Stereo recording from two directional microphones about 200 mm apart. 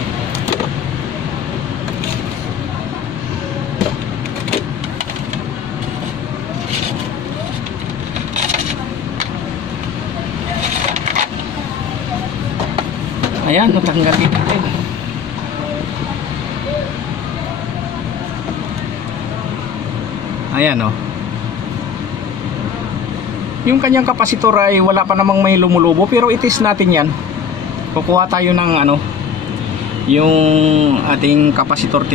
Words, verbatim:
Ayan, natanggalin natin. Ayan, oh. Yung kanyang kapasitor ay wala pa namang may lumulubo, pero itis natin yan. Kukuha tayo ng ano, yung ating kapasitor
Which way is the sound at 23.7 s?
15° right (ahead or behind).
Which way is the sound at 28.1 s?
20° right (ahead or behind).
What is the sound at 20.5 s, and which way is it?
Speech, 10° right (ahead or behind).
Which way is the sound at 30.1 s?
35° right (ahead or behind).